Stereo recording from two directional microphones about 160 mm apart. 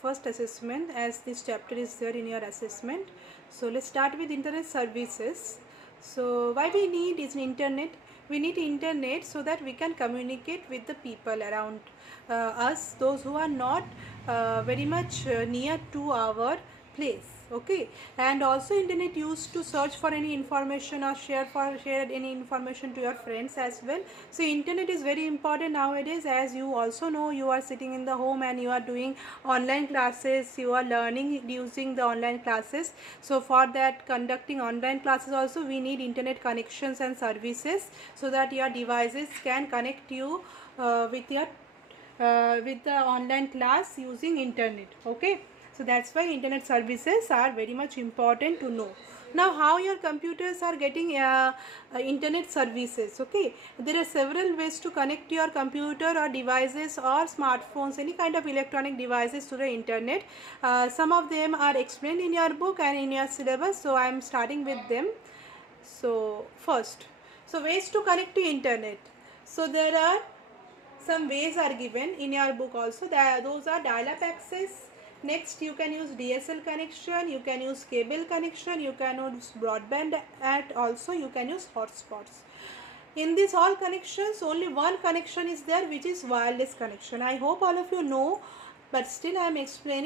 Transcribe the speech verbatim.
first assessment, as this chapter is there in your assessment. So let's start with internet services. So why we need is internet. We need internet so that we can communicate with the people around uh, us, those who are not uh, very much uh, near to our place. Okay, and also internet used to search for any information or share for share any information to your friends as well. So internet is very important nowadays, as you also know, you are sitting in the home and you are doing online classes, you are learning using the online classes. So for that, conducting online classes also we need internet connections and services so that your devices can connect you uh, with your uh, with the online class using internet. Okay, so that's why internet services are very much important to know. Now, how your computers are getting uh, uh, internet services? Okay, there are several ways to connect your computer or devices or smartphones, any kind of electronic devices to the internet. Uh, some of them are explained in your book and in your syllabus, so I am starting with them. So first, so ways to connect to internet. So there are some ways are given in your book also. That those are dial-up access. Next, you can use D S L connection, you can use cable connection, you can use broadband, and also you can use hotspots. In these all connections, only one connection is there, which is wireless connection. I hope all of you know, but still I am explaining.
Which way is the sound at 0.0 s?
30° right (ahead or behind).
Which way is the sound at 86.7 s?
25° right (ahead or behind).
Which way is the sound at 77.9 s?
45° right (ahead or behind).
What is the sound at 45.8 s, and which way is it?
A woman's voice, 45° right (ahead or behind).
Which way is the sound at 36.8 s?
25° right (ahead or behind).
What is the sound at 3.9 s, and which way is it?
Speech, 35° right (ahead or behind).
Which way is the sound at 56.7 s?
25° right (ahead or behind).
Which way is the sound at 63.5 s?
30° right (ahead or behind).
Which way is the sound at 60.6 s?
30° right (ahead or behind).